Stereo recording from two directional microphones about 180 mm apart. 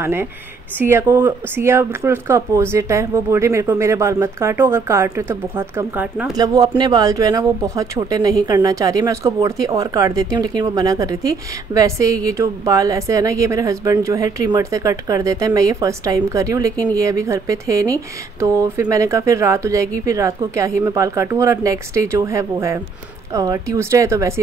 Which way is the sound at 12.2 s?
15° right (ahead or behind).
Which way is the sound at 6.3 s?
20° right (ahead or behind).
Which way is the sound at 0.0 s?
15° right (ahead or behind).